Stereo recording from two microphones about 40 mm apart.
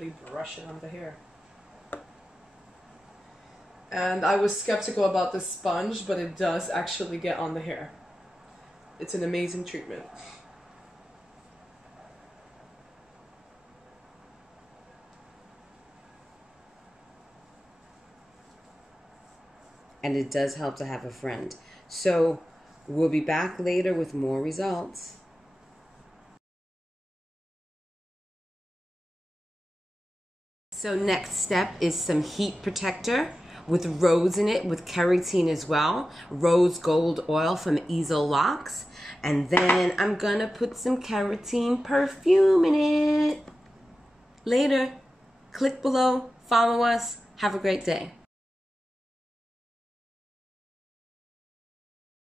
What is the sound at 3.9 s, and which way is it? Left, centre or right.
Speech, centre.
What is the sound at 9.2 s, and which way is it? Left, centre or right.
Speech, centre.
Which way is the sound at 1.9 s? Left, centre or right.
Left.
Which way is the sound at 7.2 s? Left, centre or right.
Centre.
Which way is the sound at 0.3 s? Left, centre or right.
Centre.